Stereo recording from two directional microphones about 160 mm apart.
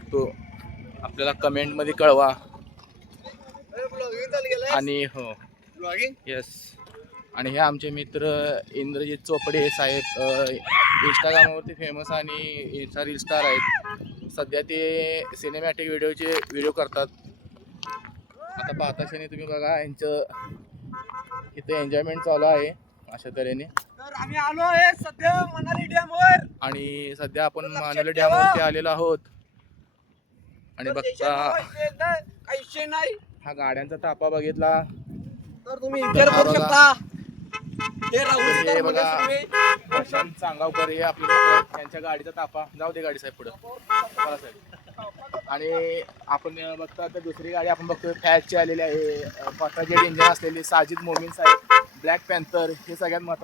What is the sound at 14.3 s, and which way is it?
Speech, 30° left (ahead or behind).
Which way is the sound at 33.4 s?
85° left.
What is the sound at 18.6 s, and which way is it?
Speech, 45° left (ahead or behind).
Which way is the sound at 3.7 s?
70° right (ahead or behind).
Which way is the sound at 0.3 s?
55° left (ahead or behind).